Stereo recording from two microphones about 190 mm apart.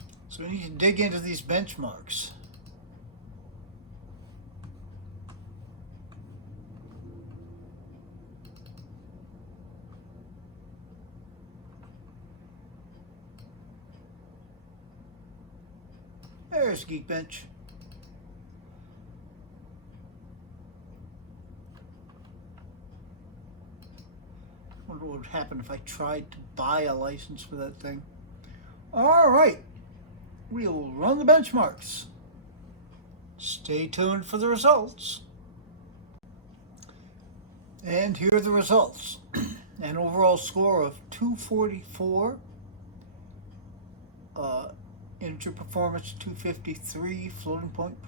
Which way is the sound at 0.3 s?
40° right (ahead or behind).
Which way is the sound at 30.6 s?
45° right (ahead or behind).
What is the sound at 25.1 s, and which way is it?
Speech, 40° right (ahead or behind).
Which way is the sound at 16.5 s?
45° right (ahead or behind).